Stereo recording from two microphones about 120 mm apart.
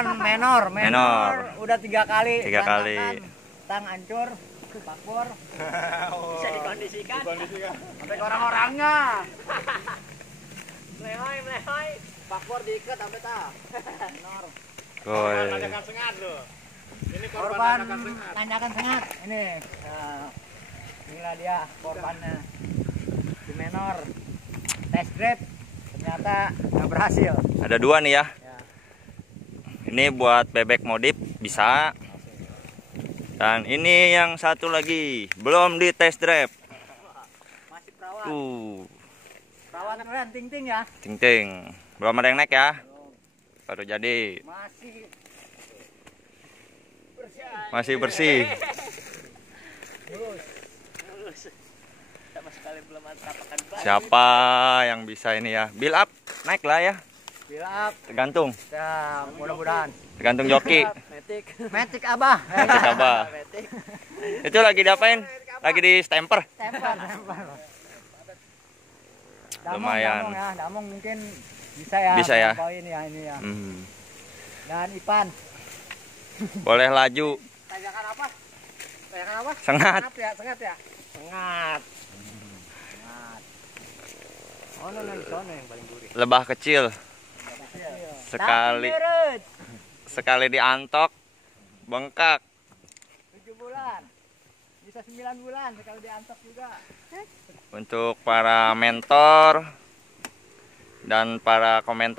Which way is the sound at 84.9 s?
10° left (ahead or behind).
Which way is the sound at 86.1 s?
Centre (ahead or behind).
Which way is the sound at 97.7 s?
Centre (ahead or behind).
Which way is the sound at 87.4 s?
20° left (ahead or behind).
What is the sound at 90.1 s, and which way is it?
Speech, centre (ahead or behind).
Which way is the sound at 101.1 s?
Centre (ahead or behind).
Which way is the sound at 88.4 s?
Centre (ahead or behind).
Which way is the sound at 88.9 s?
20° right (ahead or behind).